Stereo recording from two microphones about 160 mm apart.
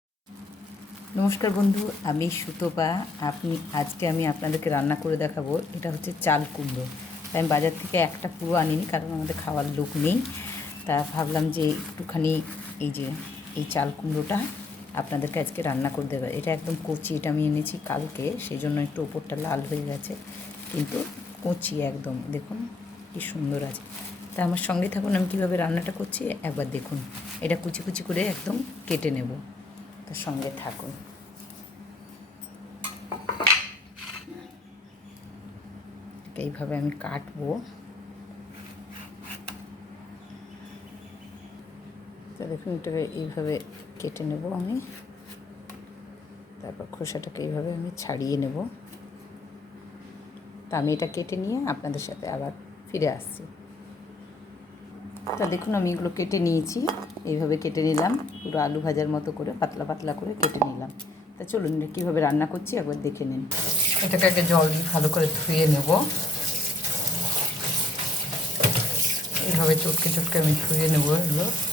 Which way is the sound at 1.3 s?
20° left (ahead or behind).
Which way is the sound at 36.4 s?
10° left (ahead or behind).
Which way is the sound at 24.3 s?
10° left (ahead or behind).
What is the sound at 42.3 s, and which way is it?
Speech, 20° left (ahead or behind).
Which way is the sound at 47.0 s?
20° left (ahead or behind).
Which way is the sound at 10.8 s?
20° left (ahead or behind).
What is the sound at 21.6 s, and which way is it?
Speech, 10° left (ahead or behind).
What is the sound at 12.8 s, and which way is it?
Speech, 15° left (ahead or behind).